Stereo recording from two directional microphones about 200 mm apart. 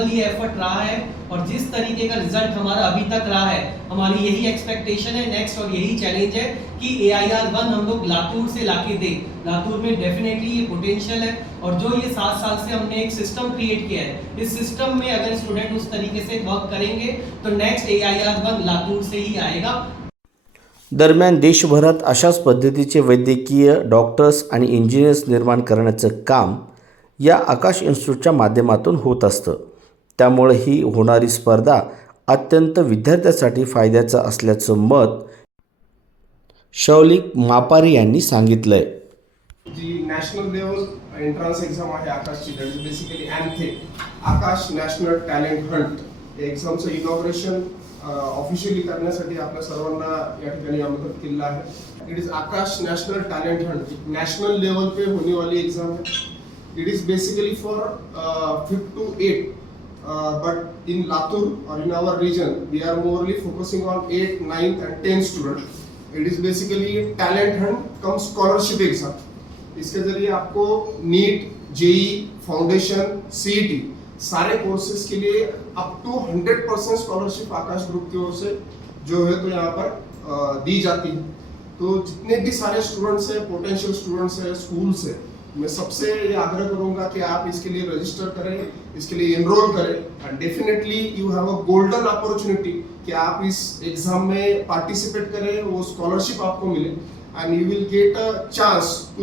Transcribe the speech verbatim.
ये एफर्ट रहा है और जिस तरीके का रिजल्ट हमारा अभी तक रहा है, हमारी यही एक्सपेक्टेशन है नेक्स्ट और यही चैलेंज है कि ए आई आर वन हम लोग लातूर से लाके दें। लातूर में डेफिनेटली ये पोटेंशियल है और जो ये सात साल से हमने एक सिस्टम क्रिएट किया है, इस सिस्टम में अगर स्टूडेंट उस तरीके से वर्क करेंगे तो next A I R one Latur से ही आएगा। दरम्यान देशभरात अशाच पद्धतीचे वैद्यकीय डॉक्टर्स आणि इंजिनियर्स निर्माण करण्याचं काम या आकाश इन्स्टिट्यूटच्या माध्यमातून होत असतं। त्यामुळे ही होणारी स्पर्धा अत्यंत विद्यार्थ्यांसाठी फायद्याचं असल्याचं मत शौलिक मापारी यांनी सांगितलंय। जी नॅशनल लेवल एंट्रन्स एग्जाम आहे आकाशची, that is basically एनथे Akash national talent Hunt. एक्झामचं inauguration officially करण्यासाठी आपल्या सर्वांना या ठिकाणी आमंत्रित केलं आहे। It is Akash national talent Hunt, national level पे होने वाली एग्जाम है। It is basically for fifth to eight Uh, but in Latur or in our region, we are morely focusing on eighth, ninth and tenth students. It is basically talent hunt cum scholarship exam. इसके जरिए आपको नीट, JEE, foundation, CET सारे courses के लिए up two hundred percent scholarship आकाश group की or से जो है तो यहाँ पर uh, दी जाती है। तो जितने भी सारे स्टूडेंट्स हैं, पोटेंशियल स्टूडेंट्स हैं, स्कूल्स हैं, मैं सबसे ये आग्रह करूंगा कि आप इसके लिए रजिस्टर करें, इसके लिए एनरोल करें end definitely you have a golden opportunity कि आप इस एग्जाम में पार्टिसिपेट करें, वो स्कॉलरशिप आपको मिले end you will get a chance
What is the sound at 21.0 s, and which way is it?
Speech, 15° right (ahead or behind).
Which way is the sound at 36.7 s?
30° right (ahead or behind).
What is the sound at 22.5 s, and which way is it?
A man's voice, 5° left (ahead or behind).